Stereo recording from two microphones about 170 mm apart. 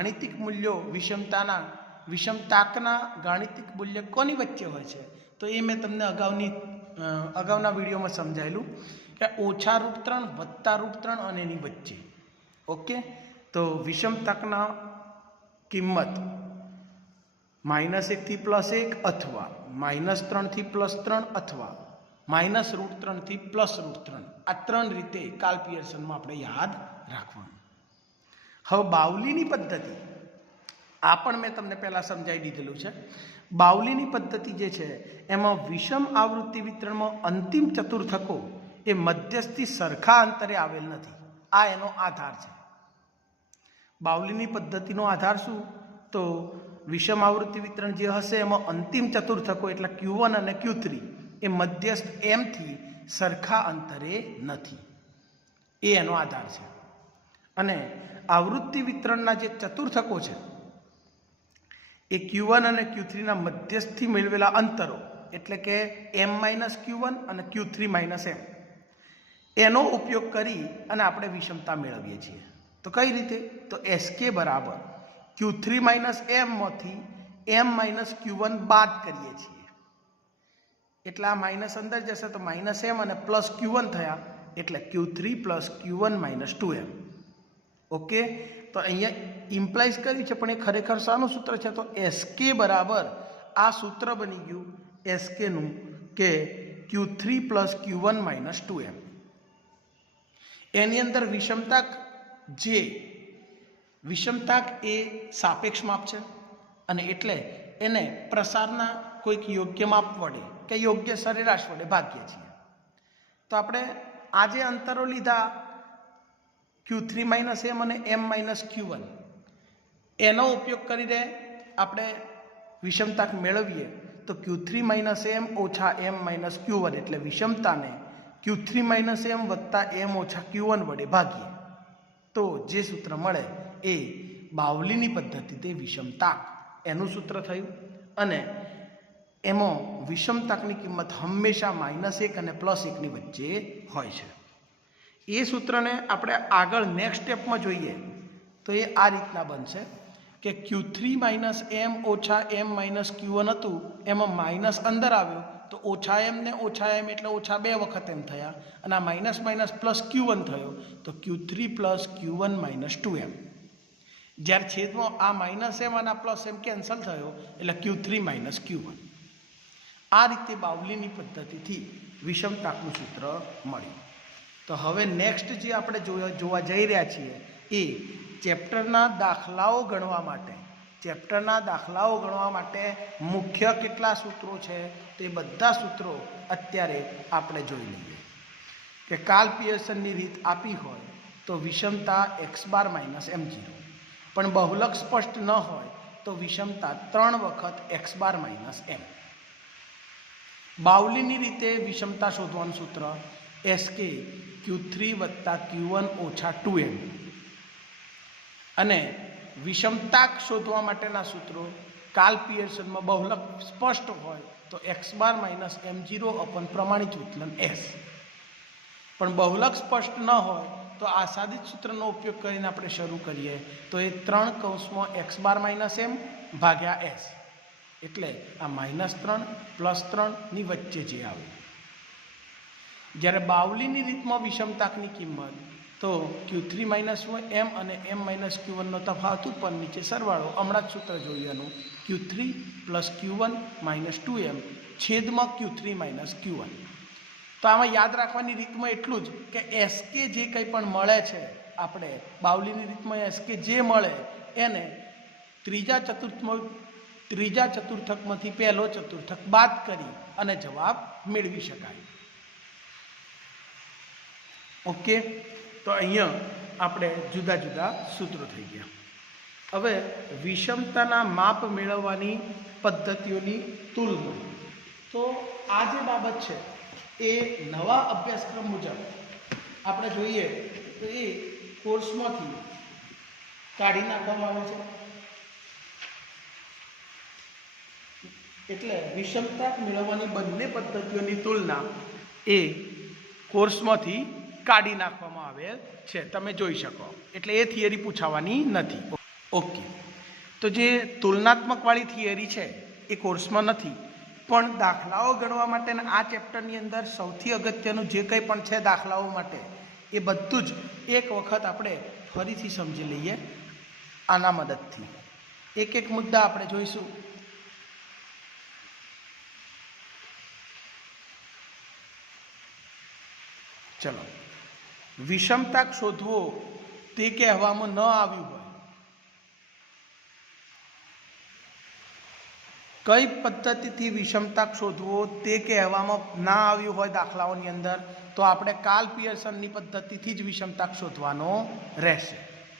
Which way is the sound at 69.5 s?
15° right (ahead or behind).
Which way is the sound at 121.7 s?
30° right (ahead or behind).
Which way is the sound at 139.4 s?
20° right (ahead or behind).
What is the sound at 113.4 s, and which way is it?
A man's voice, 25° right (ahead or behind).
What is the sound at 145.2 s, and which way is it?
A man's voice, 5° right (ahead or behind).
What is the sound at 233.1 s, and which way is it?
A man's voice, 30° right (ahead or behind).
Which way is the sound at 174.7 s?
25° right (ahead or behind).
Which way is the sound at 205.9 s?
30° right (ahead or behind).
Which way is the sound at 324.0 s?
25° right (ahead or behind).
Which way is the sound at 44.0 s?
20° right (ahead or behind).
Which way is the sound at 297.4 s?
5° right (ahead or behind).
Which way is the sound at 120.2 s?
35° right (ahead or behind).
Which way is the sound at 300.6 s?
5° right (ahead or behind).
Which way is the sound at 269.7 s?
10° right (ahead or behind).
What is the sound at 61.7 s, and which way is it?
A man's voice, 15° right (ahead or behind).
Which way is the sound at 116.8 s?
20° right (ahead or behind).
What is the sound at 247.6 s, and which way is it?
A man's voice, 30° right (ahead or behind).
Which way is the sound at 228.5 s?
30° right (ahead or behind).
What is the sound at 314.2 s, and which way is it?
A man's voice, 25° right (ahead or behind).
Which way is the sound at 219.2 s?
30° right (ahead or behind).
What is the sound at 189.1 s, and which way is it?
A man's voice, 25° right (ahead or behind).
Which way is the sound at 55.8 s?
25° right (ahead or behind).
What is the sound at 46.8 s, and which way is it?
A man's voice, 15° right (ahead or behind).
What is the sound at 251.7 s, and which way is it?
A man's voice, 30° right (ahead or behind).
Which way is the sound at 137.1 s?
10° right (ahead or behind).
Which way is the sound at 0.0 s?
20° right (ahead or behind).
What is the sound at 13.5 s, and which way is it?
Mantra, 20° right (ahead or behind).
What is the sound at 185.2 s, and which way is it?
A man's voice, 25° right (ahead or behind).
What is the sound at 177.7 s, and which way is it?
A man's voice, 35° right (ahead or behind).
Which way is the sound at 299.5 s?
30° right (ahead or behind).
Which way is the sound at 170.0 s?
35° right (ahead or behind).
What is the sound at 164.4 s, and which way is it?
A man's voice, 35° right (ahead or behind).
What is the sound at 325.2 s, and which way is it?
A man's voice, 15° right (ahead or behind).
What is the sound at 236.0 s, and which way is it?
A man's voice, 30° right (ahead or behind).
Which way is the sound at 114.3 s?
20° right (ahead or behind).